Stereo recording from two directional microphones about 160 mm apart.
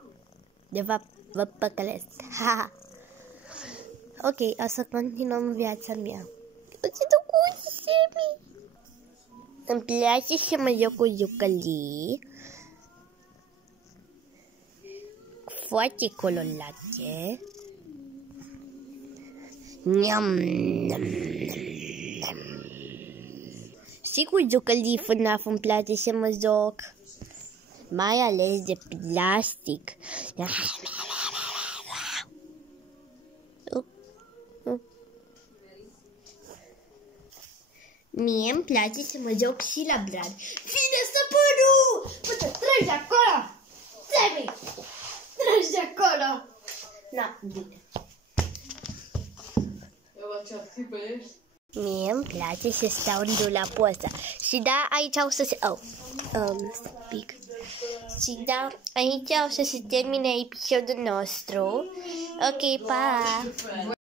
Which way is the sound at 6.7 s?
15° right (ahead or behind).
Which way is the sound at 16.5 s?
10° right (ahead or behind).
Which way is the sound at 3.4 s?
5° right (ahead or behind).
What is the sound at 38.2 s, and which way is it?
Speech, 55° left (ahead or behind).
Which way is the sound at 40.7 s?
55° left (ahead or behind).